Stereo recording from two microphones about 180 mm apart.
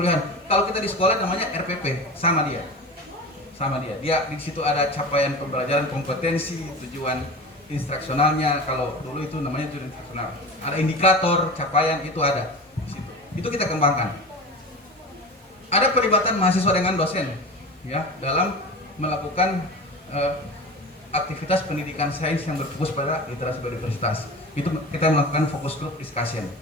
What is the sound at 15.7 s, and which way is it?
A man's voice, 35° left (ahead or behind).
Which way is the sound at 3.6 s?
35° left (ahead or behind).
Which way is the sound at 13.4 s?
30° left (ahead or behind).